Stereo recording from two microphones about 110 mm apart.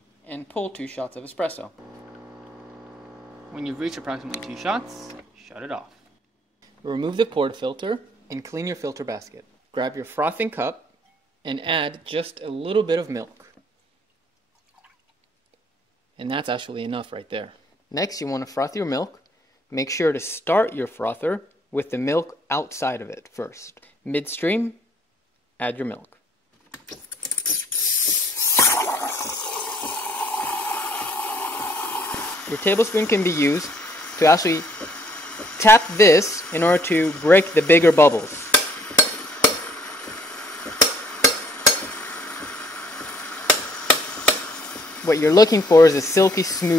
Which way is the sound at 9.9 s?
20° right (ahead or behind).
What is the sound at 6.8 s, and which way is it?
Speech, 45° right (ahead or behind).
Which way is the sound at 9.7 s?
40° right (ahead or behind).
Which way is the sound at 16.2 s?
50° right (ahead or behind).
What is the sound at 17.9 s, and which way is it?
Speech, 30° left (ahead or behind).